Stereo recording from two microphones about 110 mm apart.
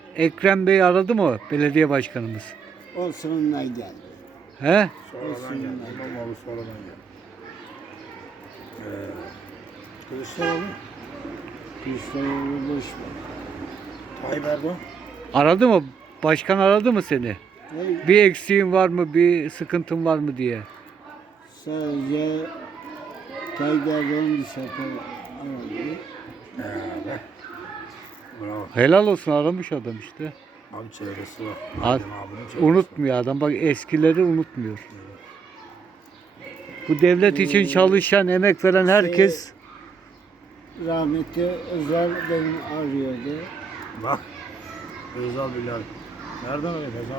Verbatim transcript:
Ekrem Bey aradı mı belediye başkanımız? O sonuna geldi. He? Sonradan geldi. İmamoğlu sonradan geldi. Ee, Kılıçdaroğlu? Kılıçdaroğlu boş ver. Tayyip Erdoğan? Aradı mı? Başkan aradı mı seni? Ne? Bir eksiğin var mı, bir sıkıntın var mı diye. Sadece Tayyip Erdoğan bir sefer aradı. Ee, Bravo. Helal olsun, aramış adam işte. Abi çevresi var. Ad, unutmuyor adam, bak eskileri unutmuyor. Bu devlet ee, için çalışan, emek veren herkes. Şey, rahmetli Özal beni arıyordu. Bak. Özal Bilal. Nereden arıyor Özal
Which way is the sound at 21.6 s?
40° left (ahead or behind).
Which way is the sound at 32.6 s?
10° left (ahead or behind).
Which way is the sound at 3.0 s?
30° left (ahead or behind).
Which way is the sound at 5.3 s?
40° left (ahead or behind).